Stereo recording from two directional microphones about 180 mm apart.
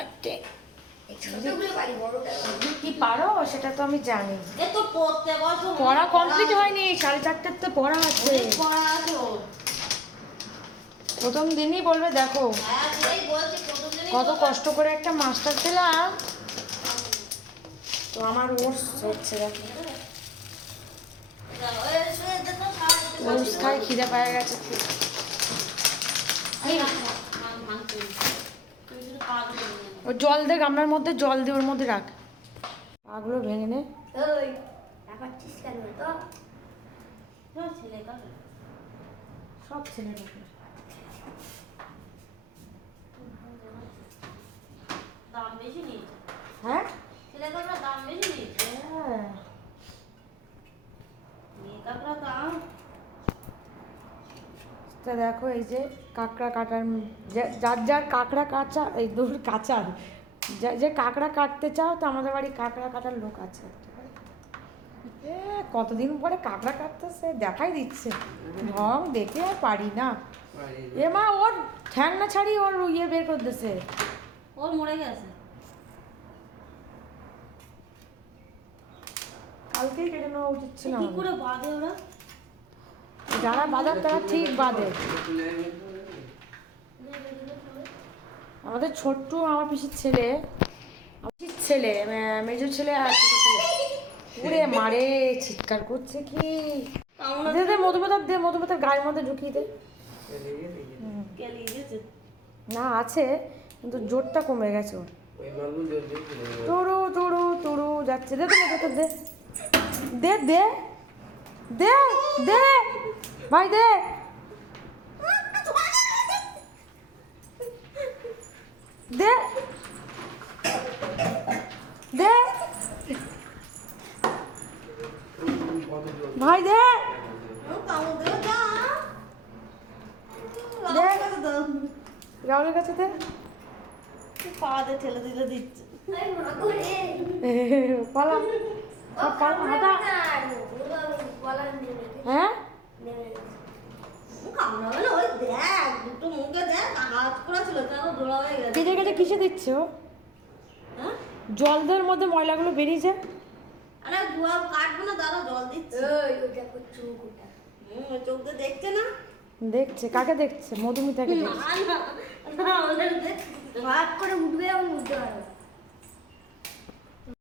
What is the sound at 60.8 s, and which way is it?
A woman's voice, 15° right (ahead or behind).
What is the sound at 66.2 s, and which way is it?
Speech, centre (ahead or behind).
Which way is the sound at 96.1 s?
35° left (ahead or behind).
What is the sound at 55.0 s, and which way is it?
A woman's voice, 10° right (ahead or behind).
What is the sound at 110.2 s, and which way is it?
Speech, 15° right (ahead or behind).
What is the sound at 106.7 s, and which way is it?
Speech, 10° right (ahead or behind).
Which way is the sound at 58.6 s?
30° right (ahead or behind).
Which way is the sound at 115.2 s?
60° right (ahead or behind).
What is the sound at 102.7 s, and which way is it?
Speech, 10° right (ahead or behind).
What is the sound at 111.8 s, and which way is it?
Speech, 15° right (ahead or behind).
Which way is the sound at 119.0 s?
10° right (ahead or behind).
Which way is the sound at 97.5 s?
10° right (ahead or behind).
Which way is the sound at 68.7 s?
10° right (ahead or behind).